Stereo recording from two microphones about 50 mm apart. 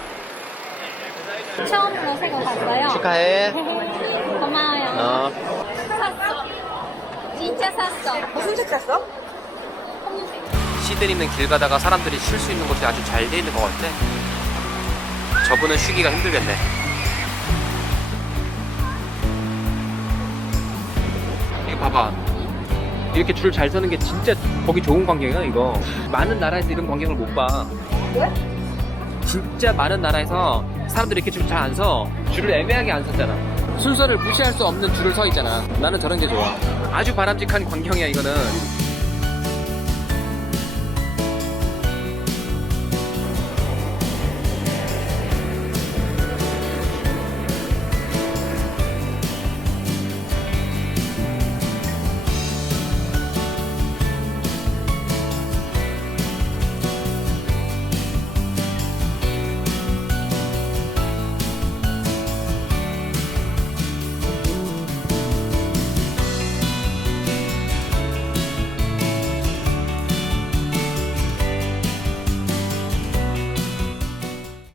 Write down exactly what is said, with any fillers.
처음으로 새 거 봤어요. 축하해. 고마워요. 어. 샀어. 진짜 샀어. 무슨 색 샀어? 시드니는 길 가다가 사람들이 쉴 수 있는 곳이 아주 잘 돼 있는 것 같아. 저분은 쉬기가 힘들겠네. 이거 봐봐. 이렇게 줄 잘 서는 게 진짜 보기 좋은 광경이야 이거. 많은 나라에서 이런 광경을 못 봐. 왜? 진짜 많은 나라에서 사람들이 이렇게 줄 잘 안 서. 줄을 애매하게 안 섰잖아. 순서를 무시할 수 없는 줄을 서 있잖아. 나는 저런 게 좋아. 아주 바람직한 광경이야 이거는.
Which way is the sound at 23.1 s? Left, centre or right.
Centre.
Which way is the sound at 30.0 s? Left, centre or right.
Centre.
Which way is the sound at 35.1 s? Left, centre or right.
Left.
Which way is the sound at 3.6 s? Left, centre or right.
Left.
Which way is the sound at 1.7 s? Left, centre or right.
Left.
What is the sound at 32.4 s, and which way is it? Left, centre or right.
Speech, centre.